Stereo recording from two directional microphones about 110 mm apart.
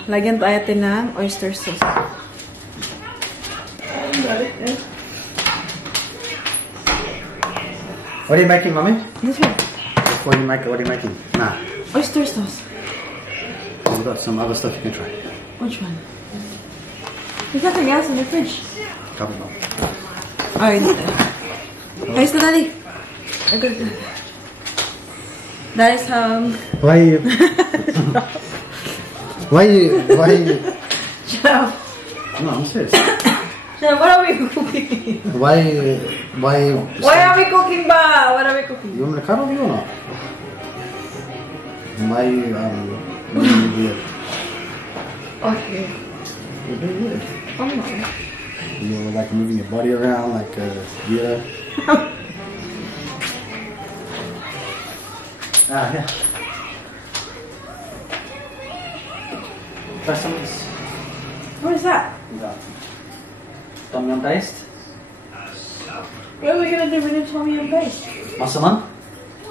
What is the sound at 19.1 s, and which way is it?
Drawer open or close, 15° right (ahead or behind).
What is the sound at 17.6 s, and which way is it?
Speech, 15° right (ahead or behind).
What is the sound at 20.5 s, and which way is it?
A woman's voice, 15° right (ahead or behind).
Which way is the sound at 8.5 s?
15° right (ahead or behind).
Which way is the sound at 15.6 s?
15° left (ahead or behind).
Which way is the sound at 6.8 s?
15° right (ahead or behind).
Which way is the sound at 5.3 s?
15° right (ahead or behind).